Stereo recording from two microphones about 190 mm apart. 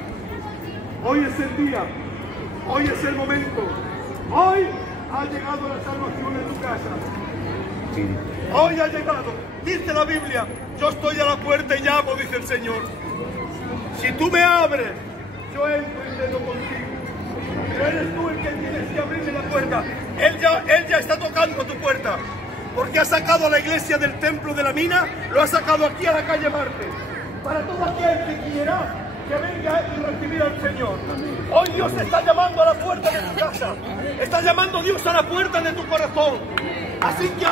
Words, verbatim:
Hoy es el día, hoy es el momento, hoy ha llegado la salvación en tu casa. Hoy ha llegado, dice la Biblia, yo estoy a la puerta y llamo, dice el Señor. Si tú me abres, yo entro y ceno contigo. Pero eres tú el que tienes que abrirme la puerta. Él ya, él ya está tocando tu puerta. Porque ha sacado a la iglesia del templo de la mina, lo ha sacado aquí a la calle Marte. Para todo aquel que quiera que venga y recibir al Señor. Hoy Dios te está llamando a la puerta de tu casa. Está llamando Dios a la puerta de tu corazón. Así que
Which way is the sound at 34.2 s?
15° left (ahead or behind).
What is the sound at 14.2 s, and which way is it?
A man's voice, centre (ahead or behind).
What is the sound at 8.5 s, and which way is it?
A man's voice, 15° right (ahead or behind).